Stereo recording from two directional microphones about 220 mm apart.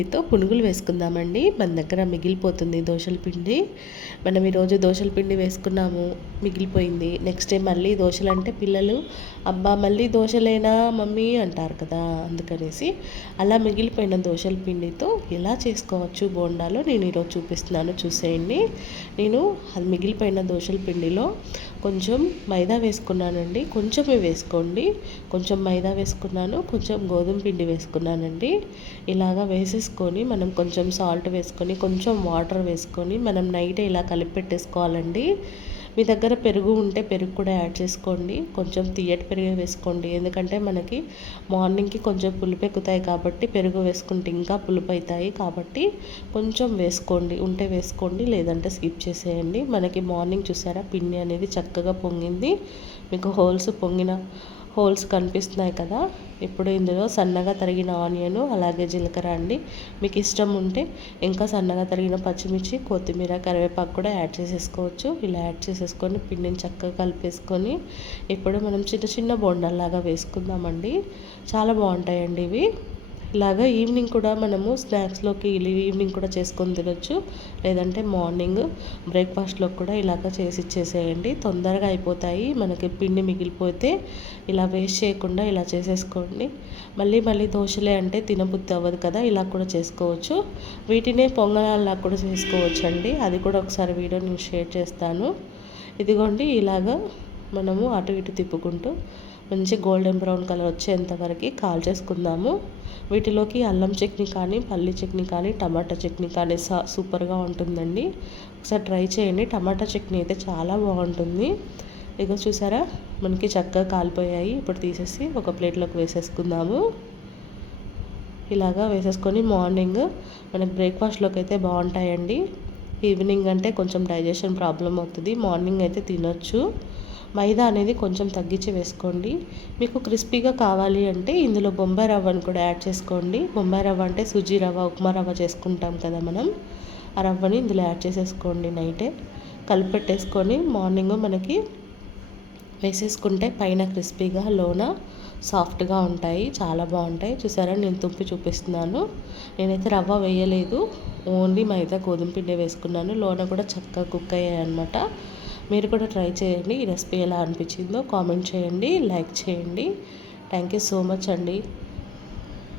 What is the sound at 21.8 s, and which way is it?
A woman's voice, 30° left (ahead or behind).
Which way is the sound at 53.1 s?
25° left (ahead or behind).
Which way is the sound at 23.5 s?
30° left (ahead or behind).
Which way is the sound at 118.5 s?
25° left (ahead or behind).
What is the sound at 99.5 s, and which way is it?
A woman's voice, 30° left (ahead or behind).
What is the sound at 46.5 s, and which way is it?
A woman's voice, 30° left (ahead or behind).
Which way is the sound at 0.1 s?
35° left (ahead or behind).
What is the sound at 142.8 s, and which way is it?
A woman's voice, 30° left (ahead or behind).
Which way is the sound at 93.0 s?
30° left (ahead or behind).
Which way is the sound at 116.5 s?
25° left (ahead or behind).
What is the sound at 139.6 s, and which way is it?
A woman's voice, 30° left (ahead or behind).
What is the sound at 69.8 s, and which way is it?
A woman's voice, 30° left (ahead or behind).